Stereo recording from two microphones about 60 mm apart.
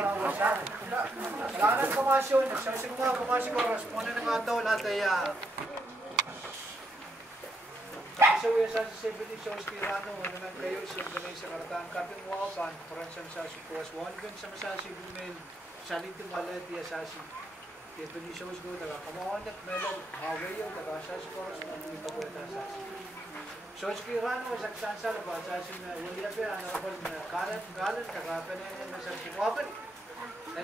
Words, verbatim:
Kailangan kumasyon, nagsasing mga kumasikoros, muna na nga ito, lahat ay Isawi sa sisibili sa Ospirano, naman kayo sa ganay sa karataan, kaping wawapan, paransam sa sukuwas, wanigan sa masasi bumil, saling tumalat, yasasi. Kaya sa usgo, taga kamawan at melon, hawayo, taga sa sukuwas, mga po at asasi. Sa Ospirano, sa ksansal, ba, asasi na, wali api, ano, na kalan, kalan, taga panayin, sa sukuwapan,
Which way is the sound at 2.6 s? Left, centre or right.
Right.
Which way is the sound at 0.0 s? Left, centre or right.
Right.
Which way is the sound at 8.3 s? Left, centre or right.
Centre.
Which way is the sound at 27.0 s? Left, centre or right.
Centre.